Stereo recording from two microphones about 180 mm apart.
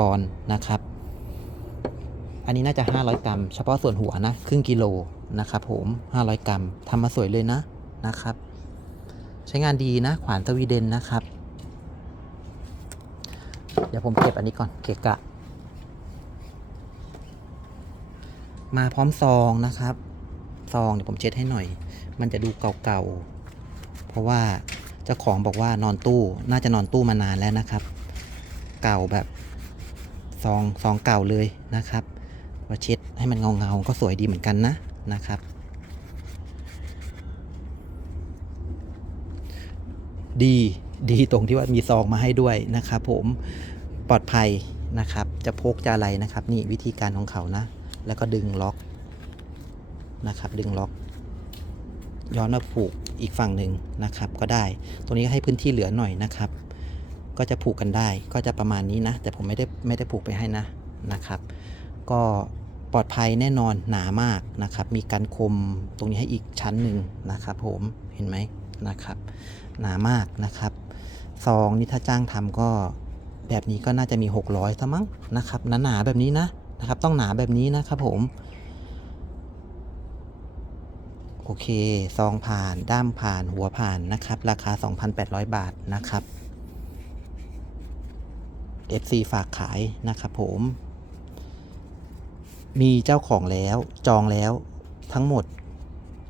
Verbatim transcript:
ปอนด์นะครับอันนี้น่าจะห้าร้อยกรัมเฉพาะส่วนหัวนะครึ่งกิโลนะครับผมห้าร้อยกรัมทำมาสวยเลยนะนะครับใช้งานดีนะขวานสวีเดนนะครับเดี๋ยวผมเก็บอันนี้ก่อนเกะกะมาพร้อมซองนะครับซองเดี๋ยวผมเช็ดให้หน่อยมันจะดูเก่าๆเพราะว่าเจ้าของบอกว่านอนตู้น่าจะนอนตู้มานานแล้วนะครับเก่าแบบซองซองเก่าเลยนะครับว่าเช็ดให้มันเงาๆก็สวยดีเหมือนกันนะนะครับดีดีตรงที่ว่ามีซองมาให้ด้วยนะครับผมปลอดภัยนะครับจะพกจะอะไรนะครับนี่วิธีการของเขานะแล้วก็ดึงล็อกนะครับดึงล็อกย้อนมาผูกอีกฝั่งหนึ่งนะครับก็ได้ตรงนี้ก็ให้พื้นที่เหลือหน่อยนะครับก็จะผูกกันได้ก็จะประมาณนี้นะแต่ผมไม่ได้ไม่ได้ผูกไปให้นะนะครับก็ปลอดภัยแน่นอนหนามากนะครับมีการคมตรงนี้ให้อีกชั้นหนึ่งนะครับผมเห็นไหมนะครับหนามากนะครับซองนี่ถ้าจ้างทำก็แบบนี้ก็น่าจะมีหกร้อยซะมั้งนะครับหนาๆแบบนี้นะนะครับต้องหนาแบบนี้นะครับผมโอเคซองผ่านด้ามผ่านหัวผ่านนะครับราคา สองพันแปดร้อย บาทนะครับ เอฟ ซี ฝากขายนะครับผมมีเจ้าของแล้วจองแล้วทั้งหมด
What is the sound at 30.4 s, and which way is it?
Speech, 40° right (ahead or behind).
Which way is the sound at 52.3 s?
30° right (ahead or behind).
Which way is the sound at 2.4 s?
40° right (ahead or behind).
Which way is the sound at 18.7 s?
55° right (ahead or behind).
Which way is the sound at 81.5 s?
25° right (ahead or behind).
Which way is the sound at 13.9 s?
25° right (ahead or behind).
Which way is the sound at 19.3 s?
35° right (ahead or behind).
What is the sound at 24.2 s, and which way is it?
Speech, 40° right (ahead or behind).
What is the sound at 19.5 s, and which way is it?
Speech, 20° right (ahead or behind).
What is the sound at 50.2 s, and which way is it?
Speech, 25° right (ahead or behind).